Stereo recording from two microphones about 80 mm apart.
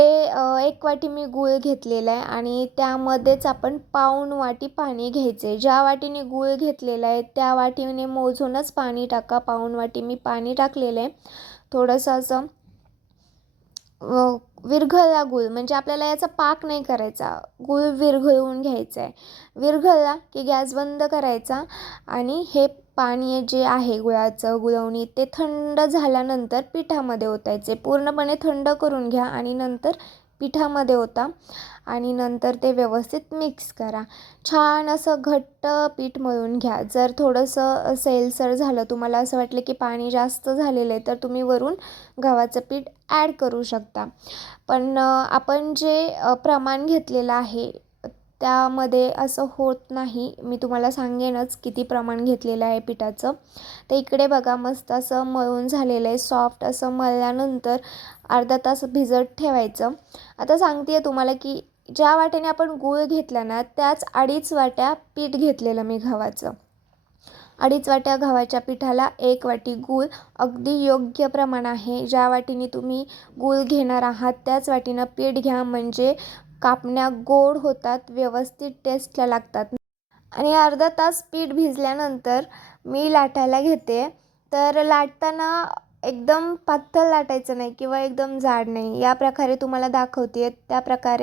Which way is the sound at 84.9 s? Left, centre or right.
Right.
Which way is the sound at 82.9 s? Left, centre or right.
Right.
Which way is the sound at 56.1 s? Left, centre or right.
Left.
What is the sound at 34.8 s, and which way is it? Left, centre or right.
A woman's voice, centre.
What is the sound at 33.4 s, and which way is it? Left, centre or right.
A woman's voice, right.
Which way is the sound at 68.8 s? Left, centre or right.
Left.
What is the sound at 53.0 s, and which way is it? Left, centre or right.
A woman's voice, centre.